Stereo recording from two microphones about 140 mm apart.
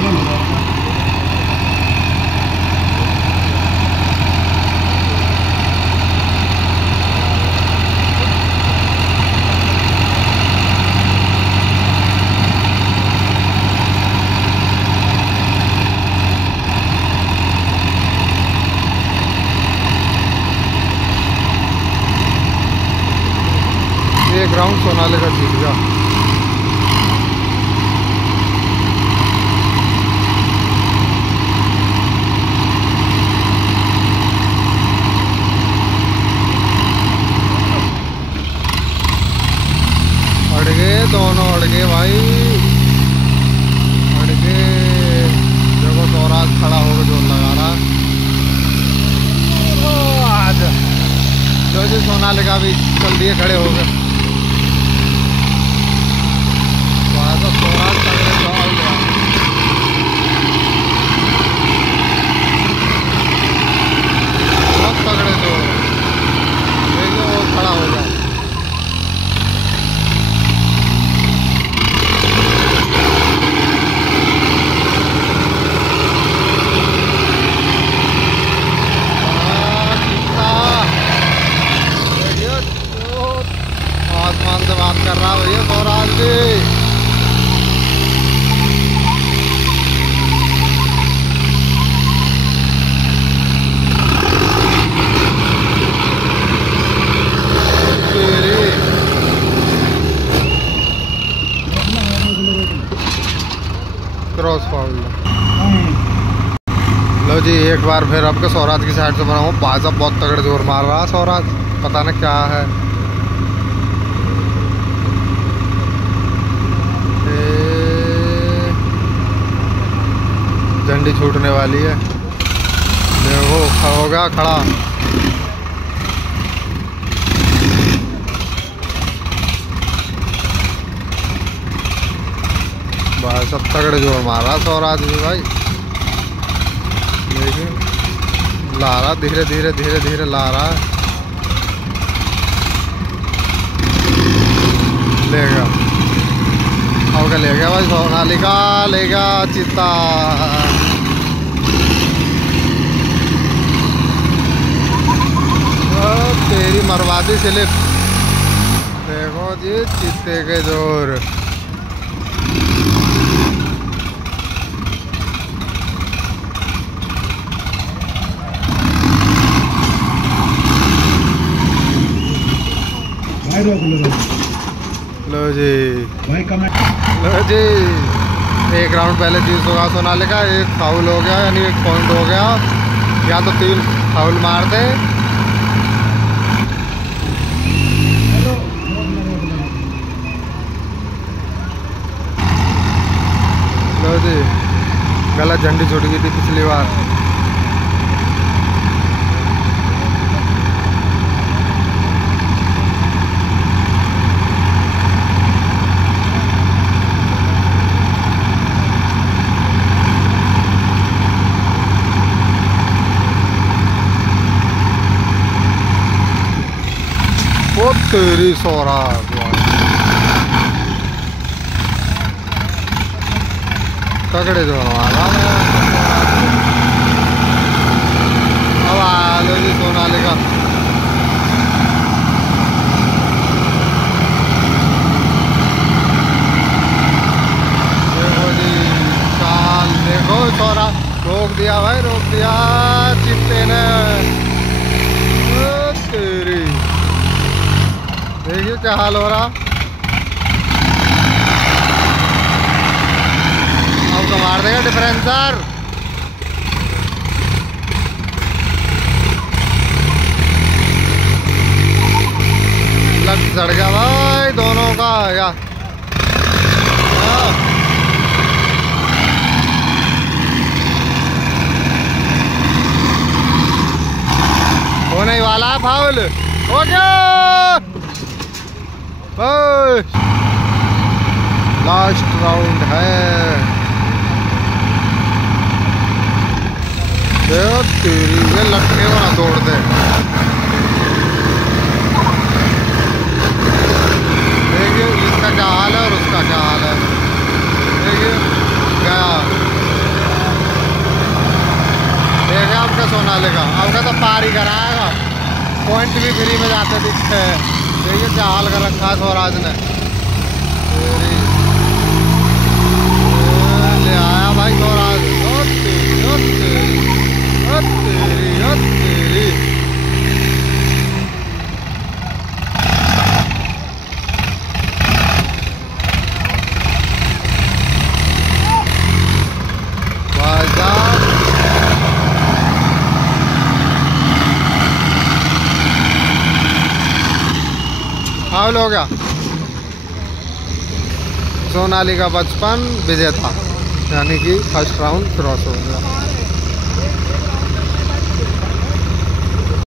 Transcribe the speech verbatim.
Ground Sonalika जीत गया। अड़ गए दोनों, अड़ गए भाई, अड़ गए। देखो स्वराज खड़ा होकर जोर लगा रहा। आज जो जी सोनालिका भी चल दिए, खड़े हो गए। तो स्वराज तगड़े तो आ गया। बहुत तगड़े तो देखिए वो खड़ा हो गया। आसमान से बात कर रहा भैया स्वराज जी। क्रॉस फाउल लो जी, एक बार फिर आपके स्वराज की साइड से बना हूँ। बाजा बहुत तगड़े जोर मार रहा स्वराज, पता नहीं क्या है। झंडी छूटने वाली है। देखो हो गया खड़ा। भाई सब तगड़े जोर मार रहा स्वराज भी भाई। लेकिन ला रहा धीरे धीरे धीरे धीरे ला रहा है। ले गया, अब क्या ले गया भाई सोनालिका, ले गया चित्ता। तेरी मरवादी स्लिप। देखो जी चित्ते के जोर। लो जी लो जी, एक राउंड पहले जीत होगा सोनालिका। एक फाउल हो गया, यानी एक पॉइंट हो गया। या तो तीन फाउल मार दे। लो जी, गलत झंडी छूट गई थी पिछली बार। वो तेरी सोरा तगड़े जो अब आलो जी सोनालिका। देखो जी चाल, देखो सोरा रोक दिया भाई, रोक दिया चिट्टे ने। तेरी देखिए क्या हाल हो रहा। अब तो मार देगा डिफरेंसर। लग चढ़ गया भाई दोनों का या होने ही वाला है फाउल। हो गया बस, लास्ट राउंड है। तेरी ये लटके को ना तोड़ दे। देखिए इसका क्या हाल है और उसका क्या हाल है। देखिए गया, देखिए आपका सोनालिका आपका तो पार ही कराएगा। पॉइंट भी फ्री में जाते दिखते हैं। देखिए क्या हाल कर रखा है स्वराज ने। ले आया भाई स्वराज। फाउल हो गया। सोनालिका बचपन विजेता, यानी कि फर्स्ट राउंड क्रॉस हो गया।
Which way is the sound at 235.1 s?
5° left (ahead or behind).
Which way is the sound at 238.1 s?
20° right (ahead or behind).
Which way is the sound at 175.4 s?
Centre (ahead or behind).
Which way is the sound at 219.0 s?
5° right (ahead or behind).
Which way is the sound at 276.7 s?
Centre (ahead or behind).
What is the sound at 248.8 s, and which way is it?
Speech, 5° right (ahead or behind).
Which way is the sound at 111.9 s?
10° left (ahead or behind).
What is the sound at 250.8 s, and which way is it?
Vehicle, 10° left (ahead or behind).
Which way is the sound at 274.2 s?
10° left (ahead or behind).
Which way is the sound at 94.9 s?
5° left (ahead or behind).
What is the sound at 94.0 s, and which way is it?
Vehicle, 20° right (ahead or behind).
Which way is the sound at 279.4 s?
5° right (ahead or behind).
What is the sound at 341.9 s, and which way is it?
Speech, centre (ahead or behind).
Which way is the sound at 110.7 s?
15° right (ahead or behind).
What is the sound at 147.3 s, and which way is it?
Speech, centre (ahead or behind).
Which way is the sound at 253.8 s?
25° right (ahead or behind).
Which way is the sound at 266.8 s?
5° left (ahead or behind).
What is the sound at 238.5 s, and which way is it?
Vehicle, 35° right (ahead or behind).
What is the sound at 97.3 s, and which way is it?
Vehicle, 25° right (ahead or behind).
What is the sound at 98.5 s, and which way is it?
Vehicle, 20° right (ahead or behind).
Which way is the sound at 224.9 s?
5° right (ahead or behind).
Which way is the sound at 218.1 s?
Centre (ahead or behind).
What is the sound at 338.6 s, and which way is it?
Speech, 15° left (ahead or behind).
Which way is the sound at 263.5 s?
Centre (ahead or behind).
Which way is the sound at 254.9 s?
Centre (ahead or behind).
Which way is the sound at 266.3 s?
10° right (ahead or behind).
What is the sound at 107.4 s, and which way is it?
Speech, 10° left (ahead or behind).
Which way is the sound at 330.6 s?
25° right (ahead or behind).